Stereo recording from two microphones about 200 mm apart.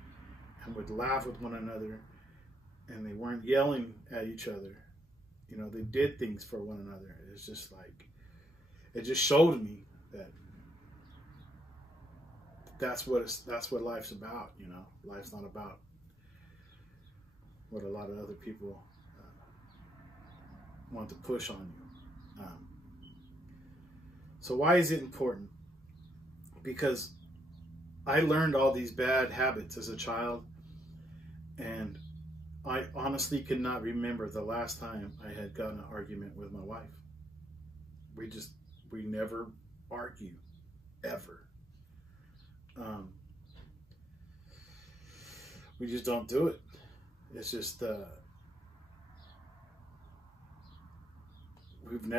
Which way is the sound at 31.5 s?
Centre (ahead or behind).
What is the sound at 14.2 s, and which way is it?
Speech, centre (ahead or behind).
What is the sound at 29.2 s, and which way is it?
Speech, centre (ahead or behind).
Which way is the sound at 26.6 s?
Centre (ahead or behind).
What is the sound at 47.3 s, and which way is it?
Speech, 15° left (ahead or behind).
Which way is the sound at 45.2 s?
Centre (ahead or behind).